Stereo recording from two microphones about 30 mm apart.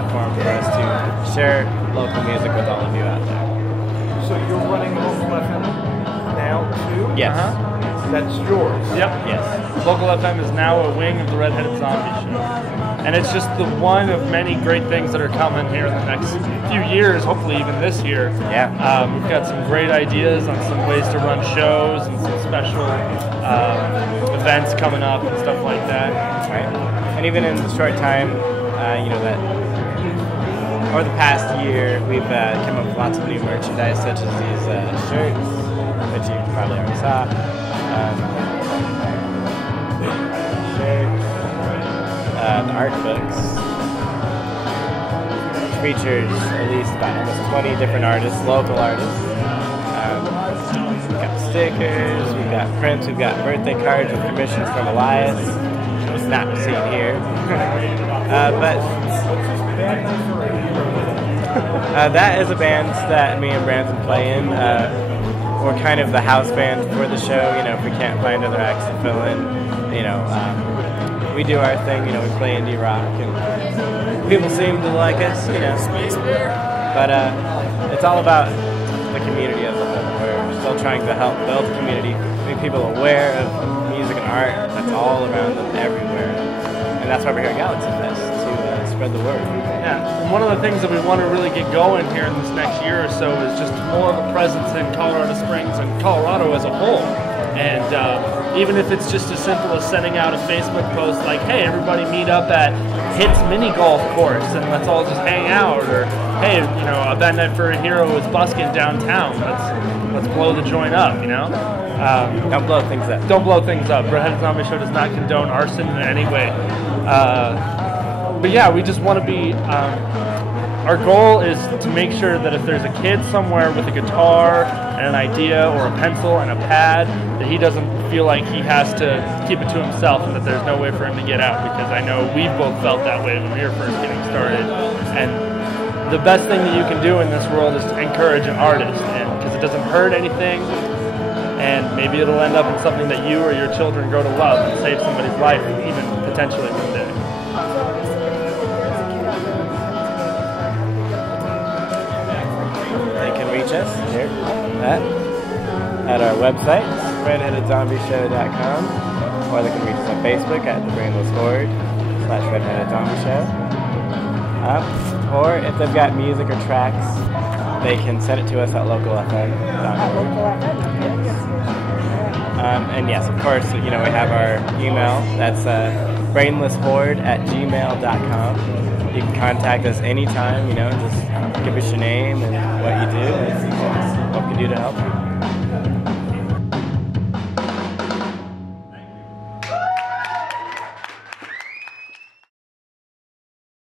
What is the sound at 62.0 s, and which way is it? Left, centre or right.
Speech, left.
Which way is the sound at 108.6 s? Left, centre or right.
Centre.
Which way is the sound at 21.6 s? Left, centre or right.
Centre.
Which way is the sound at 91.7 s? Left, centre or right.
Centre.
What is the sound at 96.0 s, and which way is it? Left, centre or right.
Speech, centre.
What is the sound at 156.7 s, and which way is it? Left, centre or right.
Speech, centre.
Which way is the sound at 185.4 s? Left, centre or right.
Centre.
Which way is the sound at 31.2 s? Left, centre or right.
Left.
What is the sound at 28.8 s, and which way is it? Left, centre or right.
Speech, centre.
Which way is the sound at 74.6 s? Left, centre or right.
Centre.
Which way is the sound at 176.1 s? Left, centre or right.
Centre.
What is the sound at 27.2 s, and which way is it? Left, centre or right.
Speech, centre.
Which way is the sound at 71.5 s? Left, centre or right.
Centre.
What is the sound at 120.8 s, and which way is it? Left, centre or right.
Speech, centre.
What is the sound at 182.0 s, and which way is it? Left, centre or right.
Speech, centre.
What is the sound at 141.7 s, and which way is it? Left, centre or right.
Speech, centre.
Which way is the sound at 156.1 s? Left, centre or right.
Centre.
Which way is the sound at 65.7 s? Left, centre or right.
Centre.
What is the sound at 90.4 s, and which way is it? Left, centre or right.
Speech, centre.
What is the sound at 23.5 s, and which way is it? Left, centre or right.
Speech, centre.